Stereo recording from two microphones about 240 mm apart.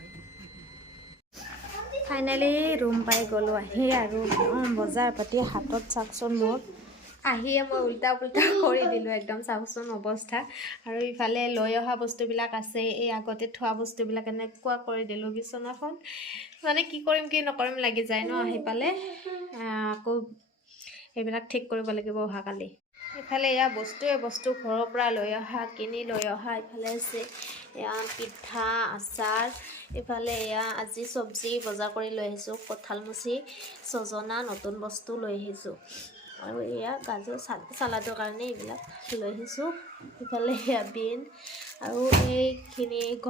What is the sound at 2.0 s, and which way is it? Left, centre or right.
A woman's voice, centre.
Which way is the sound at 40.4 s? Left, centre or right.
Centre.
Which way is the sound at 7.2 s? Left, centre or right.
Centre.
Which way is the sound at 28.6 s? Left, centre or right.
Centre.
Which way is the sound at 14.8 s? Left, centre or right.
Left.